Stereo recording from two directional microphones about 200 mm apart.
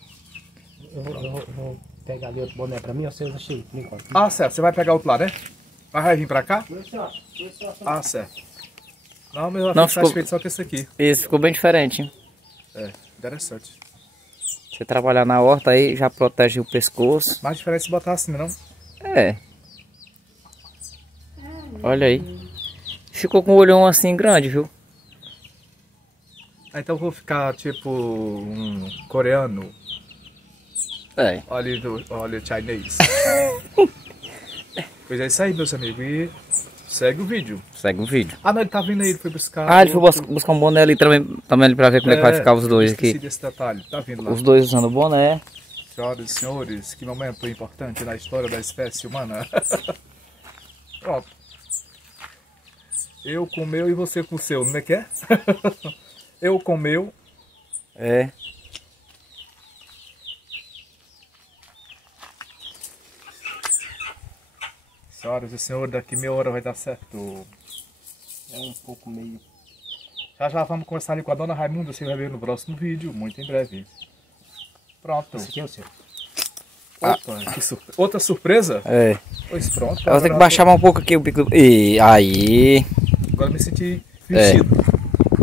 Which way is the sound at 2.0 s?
25° right (ahead or behind).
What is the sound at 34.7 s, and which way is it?
Speech, centre (ahead or behind).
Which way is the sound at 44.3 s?
15° right (ahead or behind).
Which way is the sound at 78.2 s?
5° left (ahead or behind).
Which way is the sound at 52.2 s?
5° right (ahead or behind).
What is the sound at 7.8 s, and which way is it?
Speech, centre (ahead or behind).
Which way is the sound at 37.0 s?
5° right (ahead or behind).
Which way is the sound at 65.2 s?
5° left (ahead or behind).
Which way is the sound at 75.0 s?
5° left (ahead or behind).